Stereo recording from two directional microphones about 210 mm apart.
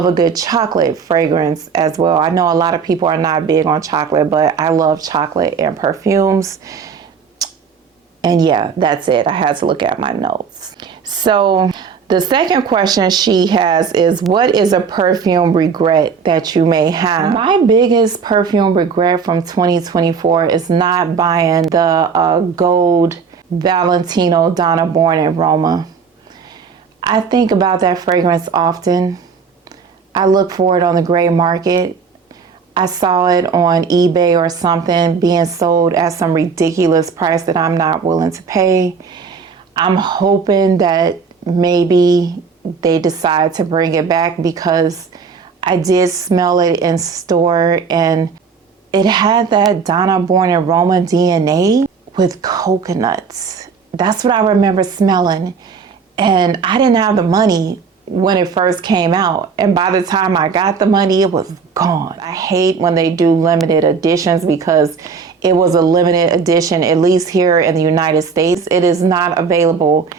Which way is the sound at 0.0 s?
20° right (ahead or behind).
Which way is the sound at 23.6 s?
20° right (ahead or behind).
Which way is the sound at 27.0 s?
20° right (ahead or behind).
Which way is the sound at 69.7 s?
30° right (ahead or behind).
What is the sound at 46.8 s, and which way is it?
A woman's voice, 15° right (ahead or behind).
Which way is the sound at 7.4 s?
20° right (ahead or behind).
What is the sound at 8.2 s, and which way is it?
Speech, 20° right (ahead or behind).